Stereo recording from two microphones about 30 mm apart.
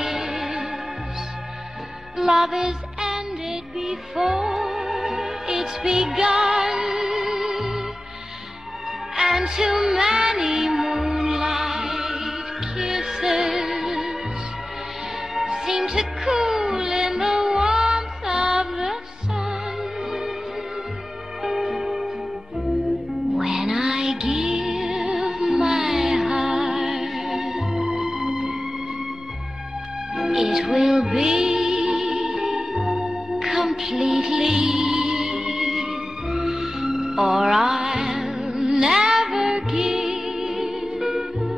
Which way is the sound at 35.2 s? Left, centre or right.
Centre.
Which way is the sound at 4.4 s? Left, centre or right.
Centre.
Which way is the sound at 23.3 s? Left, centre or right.
Right.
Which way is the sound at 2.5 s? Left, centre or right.
Right.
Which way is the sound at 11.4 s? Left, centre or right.
Centre.